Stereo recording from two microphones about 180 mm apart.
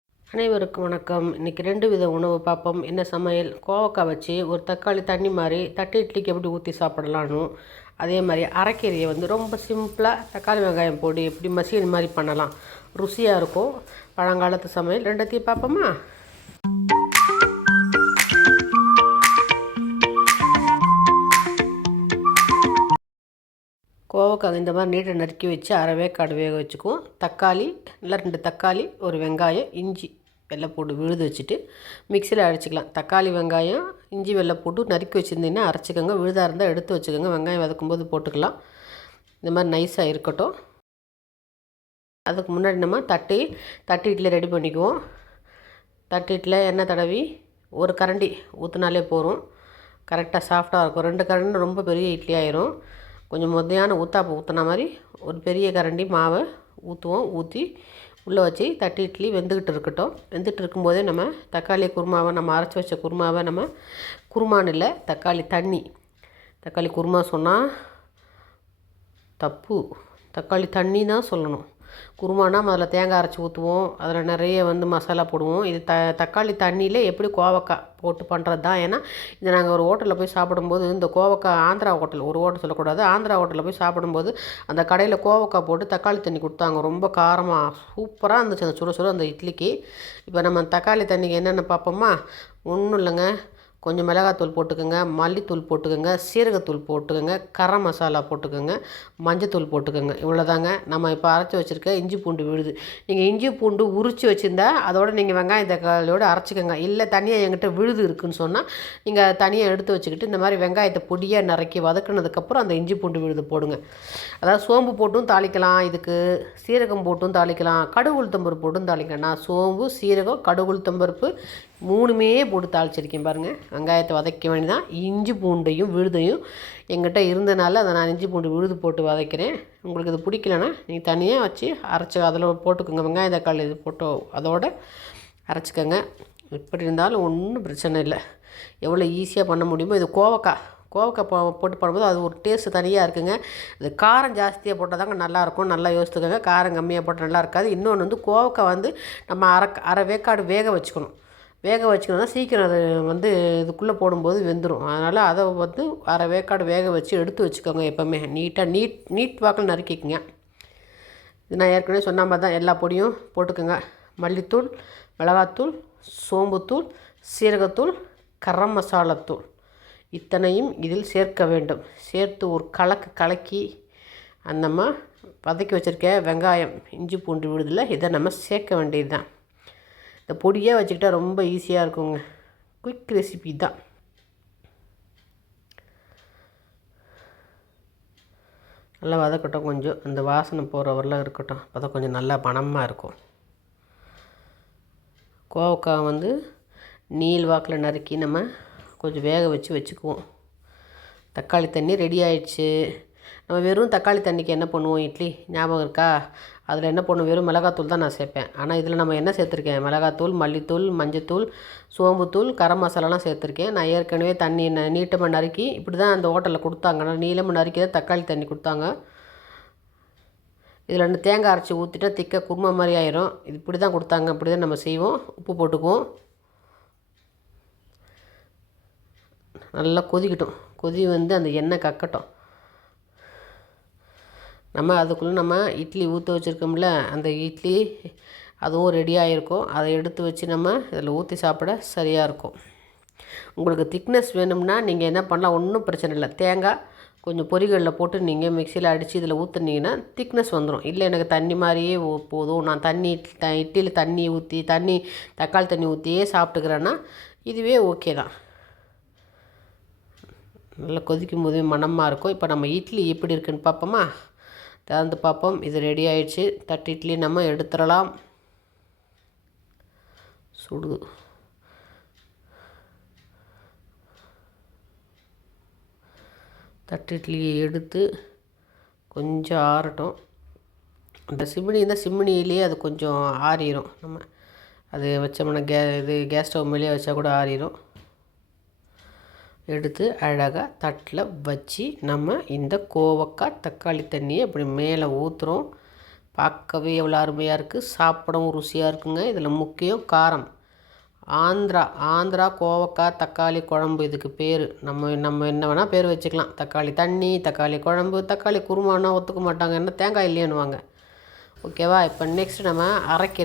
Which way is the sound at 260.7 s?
15° left (ahead or behind).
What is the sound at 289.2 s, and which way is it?
Speech, 20° left (ahead or behind).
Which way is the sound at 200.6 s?
15° left (ahead or behind).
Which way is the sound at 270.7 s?
15° left (ahead or behind).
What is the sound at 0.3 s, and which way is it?
Speech, 10° left (ahead or behind).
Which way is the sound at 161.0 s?
15° left (ahead or behind).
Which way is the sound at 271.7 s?
15° left (ahead or behind).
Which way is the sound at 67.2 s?
10° left (ahead or behind).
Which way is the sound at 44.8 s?
10° left (ahead or behind).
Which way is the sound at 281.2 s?
15° left (ahead or behind).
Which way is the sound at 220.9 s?
15° left (ahead or behind).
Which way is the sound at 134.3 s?
15° left (ahead or behind).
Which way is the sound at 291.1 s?
20° left (ahead or behind).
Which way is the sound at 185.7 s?
20° left (ahead or behind).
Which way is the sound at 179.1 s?
15° left (ahead or behind).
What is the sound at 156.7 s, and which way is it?
A woman's voice, 15° left (ahead or behind).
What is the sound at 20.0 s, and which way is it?
Music, centre (ahead or behind).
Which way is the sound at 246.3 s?
10° left (ahead or behind).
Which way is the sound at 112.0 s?
15° left (ahead or behind).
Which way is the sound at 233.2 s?
15° left (ahead or behind).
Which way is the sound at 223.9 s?
15° left (ahead or behind).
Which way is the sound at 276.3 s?
20° left (ahead or behind).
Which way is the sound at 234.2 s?
20° left (ahead or behind).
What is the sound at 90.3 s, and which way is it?
A woman's voice, 15° left (ahead or behind).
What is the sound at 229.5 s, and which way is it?
Speech, 20° left (ahead or behind).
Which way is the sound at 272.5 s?
20° left (ahead or behind).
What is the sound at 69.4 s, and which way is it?
Speech, 15° left (ahead or behind).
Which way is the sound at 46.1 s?
15° left (ahead or behind).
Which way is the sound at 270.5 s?
15° left (ahead or behind).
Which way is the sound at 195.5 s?
15° left (ahead or behind).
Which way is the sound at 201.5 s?
15° left (ahead or behind).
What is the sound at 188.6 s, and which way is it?
Speech, 15° left (ahead or behind).